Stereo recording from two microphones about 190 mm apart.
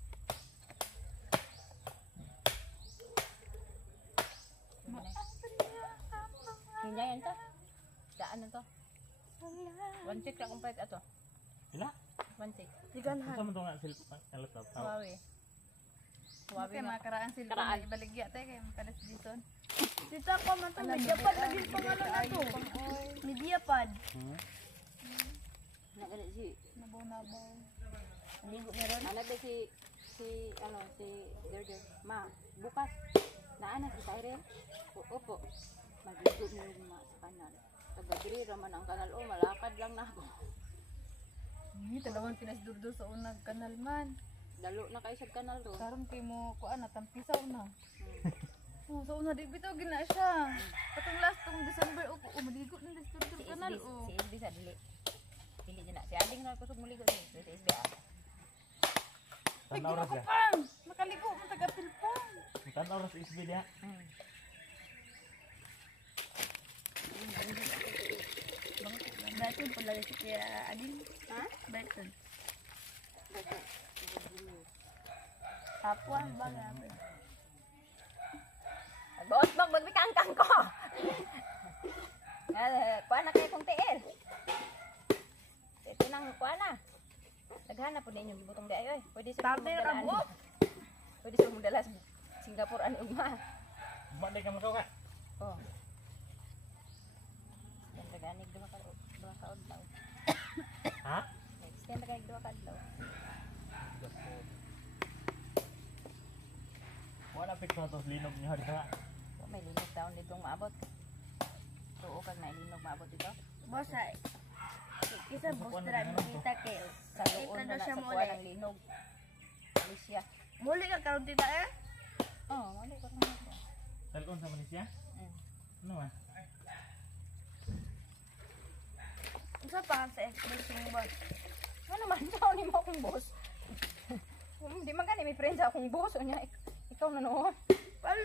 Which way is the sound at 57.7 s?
25° left (ahead or behind).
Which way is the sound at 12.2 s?
10° right (ahead or behind).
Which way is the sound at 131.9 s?
15° left (ahead or behind).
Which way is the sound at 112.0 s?
20° left (ahead or behind).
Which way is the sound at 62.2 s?
25° left (ahead or behind).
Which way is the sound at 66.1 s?
40° left (ahead or behind).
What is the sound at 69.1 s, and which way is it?
Speech, 60° left (ahead or behind).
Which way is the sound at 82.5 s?
15° left (ahead or behind).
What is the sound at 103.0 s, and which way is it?
Speech, 60° right (ahead or behind).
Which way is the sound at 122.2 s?
20° left (ahead or behind).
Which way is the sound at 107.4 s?
35° left (ahead or behind).